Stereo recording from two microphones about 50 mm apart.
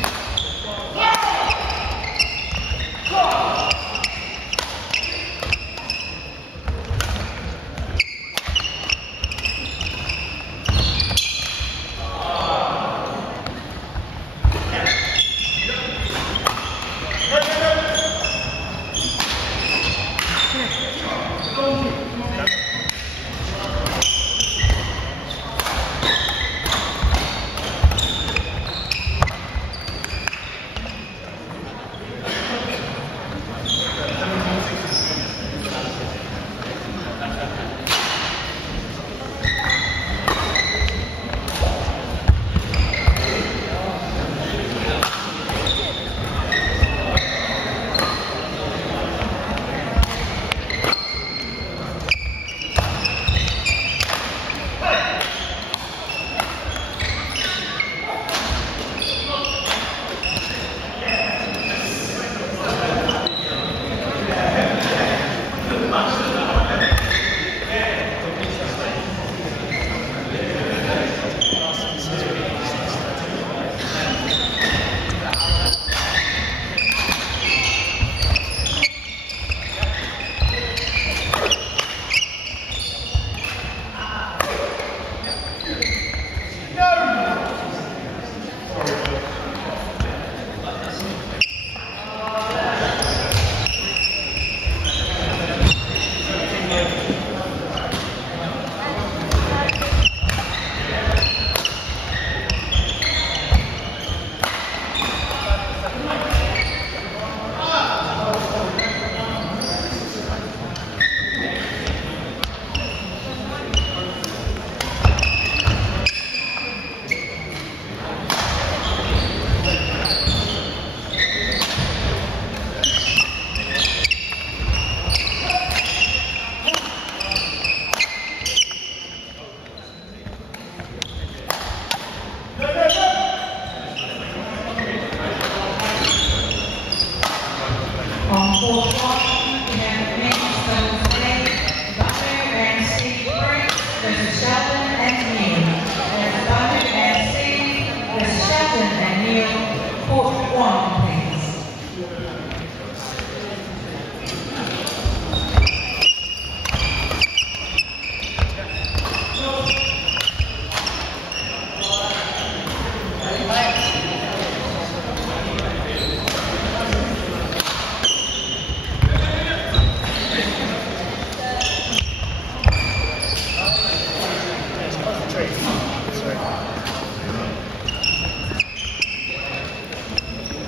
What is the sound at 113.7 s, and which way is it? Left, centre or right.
Basketball bounce, centre.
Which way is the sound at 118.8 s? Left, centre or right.
Centre.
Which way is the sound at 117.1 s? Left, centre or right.
Centre.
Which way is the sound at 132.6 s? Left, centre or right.
Left.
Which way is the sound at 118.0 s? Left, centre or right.
Right.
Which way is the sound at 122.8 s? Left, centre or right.
Centre.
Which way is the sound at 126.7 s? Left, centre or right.
Centre.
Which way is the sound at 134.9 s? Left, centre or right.
Centre.